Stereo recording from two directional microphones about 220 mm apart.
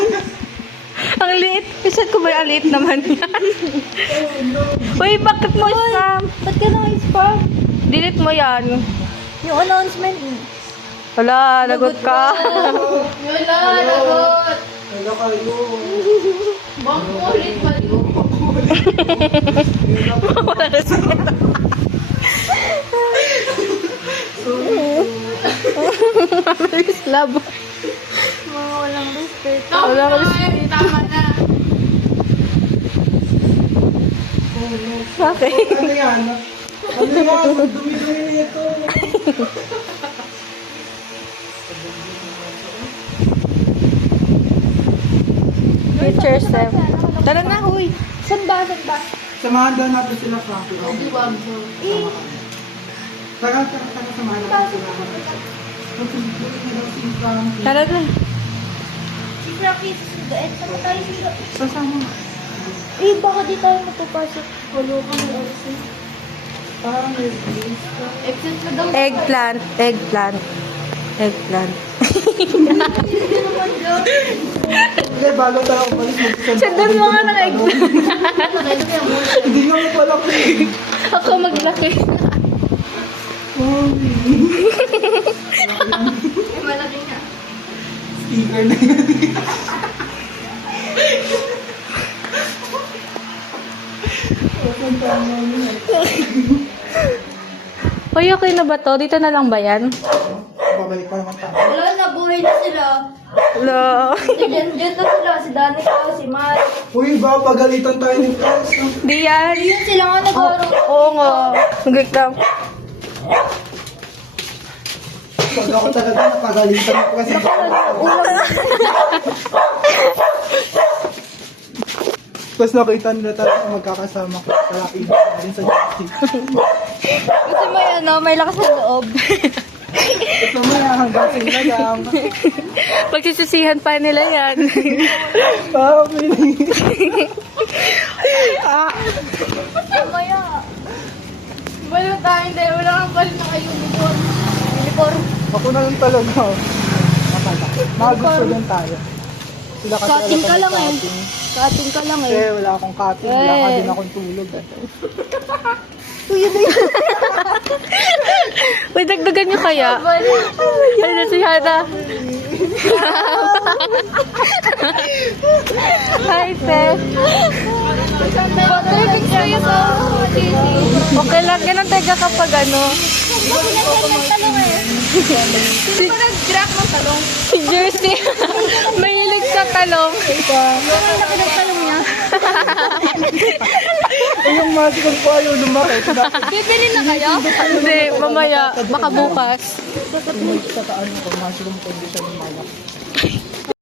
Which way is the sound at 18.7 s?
5° right (ahead or behind).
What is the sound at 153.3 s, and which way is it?
Speech, 25° right (ahead or behind).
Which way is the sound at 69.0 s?
10° left (ahead or behind).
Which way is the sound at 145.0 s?
5° right (ahead or behind).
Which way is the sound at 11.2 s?
5° left (ahead or behind).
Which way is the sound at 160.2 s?
15° left (ahead or behind).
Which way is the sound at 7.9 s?
5° left (ahead or behind).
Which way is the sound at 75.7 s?
20° right (ahead or behind).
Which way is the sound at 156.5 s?
15° left (ahead or behind).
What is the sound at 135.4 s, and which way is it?
Speech, 10° right (ahead or behind).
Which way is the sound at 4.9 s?
5° left (ahead or behind).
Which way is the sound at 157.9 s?
Centre (ahead or behind).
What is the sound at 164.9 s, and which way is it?
Speech, 40° left (ahead or behind).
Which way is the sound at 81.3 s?
25° right (ahead or behind).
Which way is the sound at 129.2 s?
Centre (ahead or behind).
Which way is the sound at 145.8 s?
20° left (ahead or behind).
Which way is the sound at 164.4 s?
15° left (ahead or behind).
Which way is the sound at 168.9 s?
15° left (ahead or behind).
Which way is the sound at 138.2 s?
10° right (ahead or behind).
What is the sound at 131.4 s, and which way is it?
A woman's voice, centre (ahead or behind).